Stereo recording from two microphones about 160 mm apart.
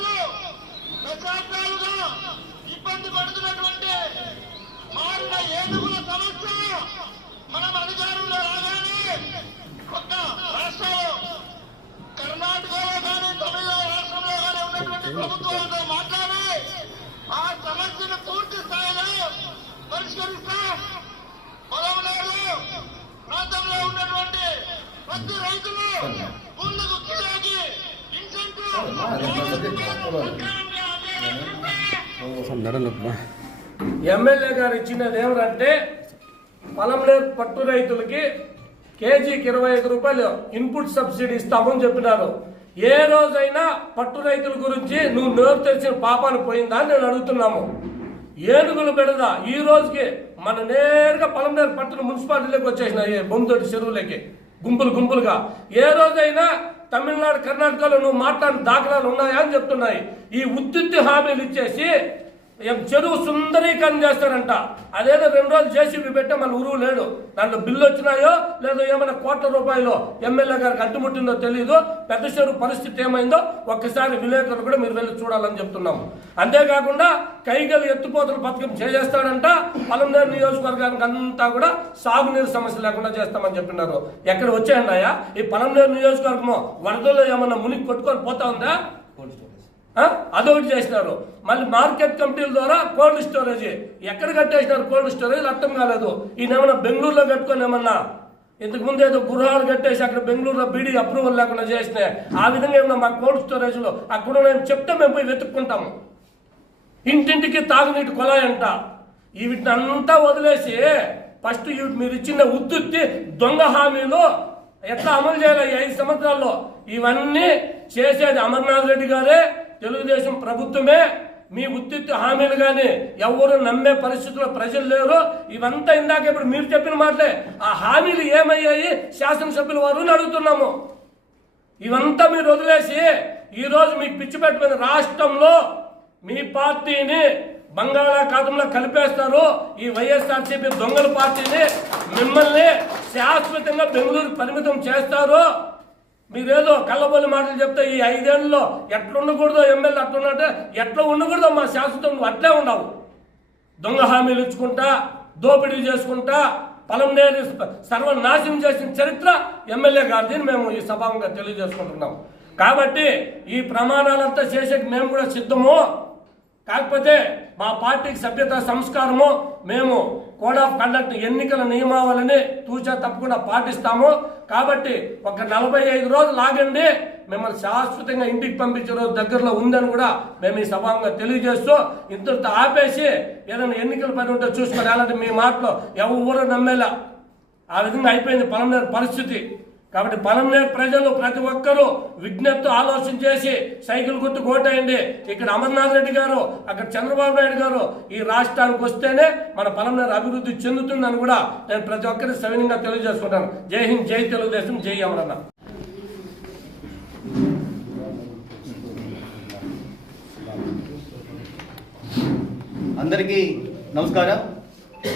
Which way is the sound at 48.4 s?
Centre (ahead or behind).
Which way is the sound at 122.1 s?
Centre (ahead or behind).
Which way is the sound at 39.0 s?
5° right (ahead or behind).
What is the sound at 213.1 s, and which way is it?
A man's voice, 5° right (ahead or behind).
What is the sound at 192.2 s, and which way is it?
A man's voice, centre (ahead or behind).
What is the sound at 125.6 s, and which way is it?
A man's voice, centre (ahead or behind).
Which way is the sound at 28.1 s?
20° right (ahead or behind).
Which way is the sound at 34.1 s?
5° right (ahead or behind).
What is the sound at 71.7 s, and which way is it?
Speech, centre (ahead or behind).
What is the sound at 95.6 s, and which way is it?
A man's voice, centre (ahead or behind).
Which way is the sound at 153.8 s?
Centre (ahead or behind).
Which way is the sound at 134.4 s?
Centre (ahead or behind).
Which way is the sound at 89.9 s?
Centre (ahead or behind).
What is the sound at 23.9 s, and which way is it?
Music, 25° right (ahead or behind).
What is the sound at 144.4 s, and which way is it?
A man's voice, centre (ahead or behind).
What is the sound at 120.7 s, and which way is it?
A man's voice, centre (ahead or behind).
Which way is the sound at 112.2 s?
Centre (ahead or behind).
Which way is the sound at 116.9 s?
Centre (ahead or behind).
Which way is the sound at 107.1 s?
Centre (ahead or behind).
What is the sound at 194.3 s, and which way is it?
A man's voice, centre (ahead or behind).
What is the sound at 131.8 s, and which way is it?
A man's voice, centre (ahead or behind).